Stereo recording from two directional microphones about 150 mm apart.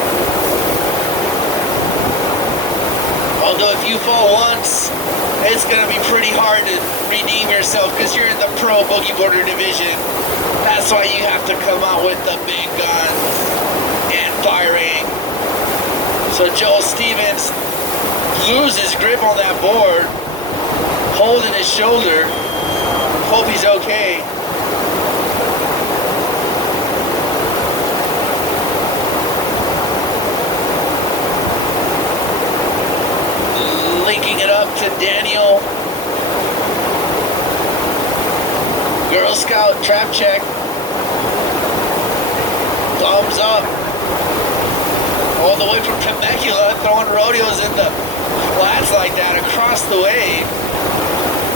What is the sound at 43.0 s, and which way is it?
Speech, 45° left (ahead or behind).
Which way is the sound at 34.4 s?
45° left (ahead or behind).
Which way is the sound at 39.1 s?
50° left (ahead or behind).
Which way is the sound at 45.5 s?
50° left (ahead or behind).